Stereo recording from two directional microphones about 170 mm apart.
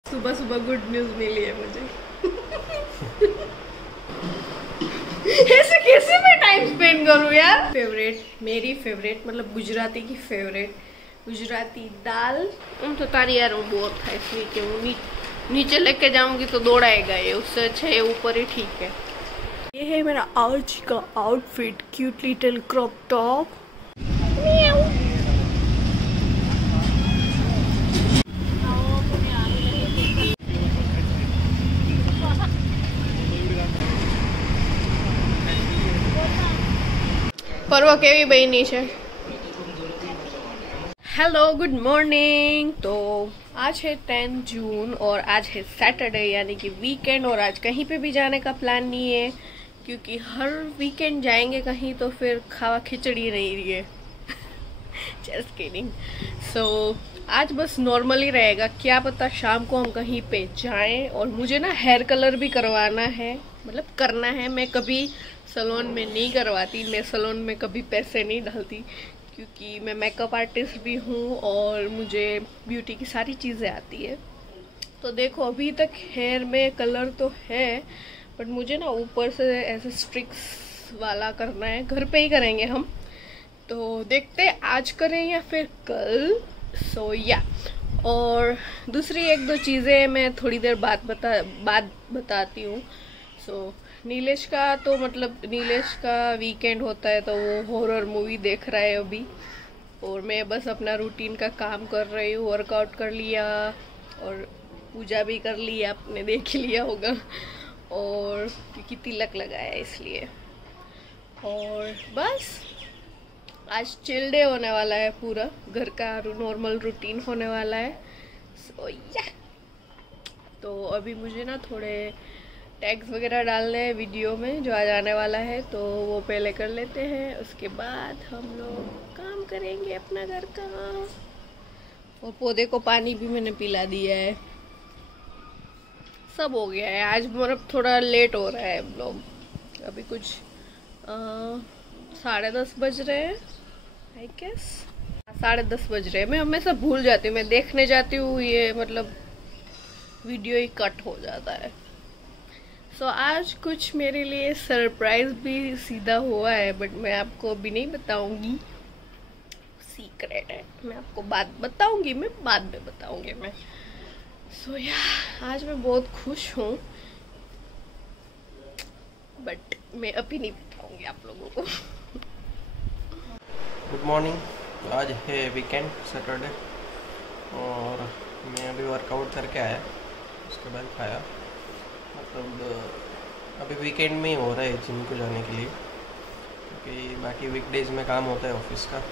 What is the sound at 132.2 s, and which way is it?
Speech, centre (ahead or behind).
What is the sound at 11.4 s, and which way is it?
A woman's voice, centre (ahead or behind).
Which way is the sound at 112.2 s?
Centre (ahead or behind).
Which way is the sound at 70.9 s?
Centre (ahead or behind).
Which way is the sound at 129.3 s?
5° left (ahead or behind).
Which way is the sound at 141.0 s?
5° right (ahead or behind).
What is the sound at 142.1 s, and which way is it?
Speech, 5° right (ahead or behind).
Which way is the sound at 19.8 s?
5° right (ahead or behind).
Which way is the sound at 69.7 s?
Centre (ahead or behind).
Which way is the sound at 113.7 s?
Centre (ahead or behind).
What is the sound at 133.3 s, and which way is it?
Speech, 45° left (ahead or behind).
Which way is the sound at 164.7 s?
5° right (ahead or behind).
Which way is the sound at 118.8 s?
Centre (ahead or behind).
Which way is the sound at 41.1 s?
Centre (ahead or behind).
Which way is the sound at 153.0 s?
5° right (ahead or behind).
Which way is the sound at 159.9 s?
Centre (ahead or behind).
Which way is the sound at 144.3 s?
Centre (ahead or behind).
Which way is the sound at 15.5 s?
5° right (ahead or behind).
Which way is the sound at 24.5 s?
10° right (ahead or behind).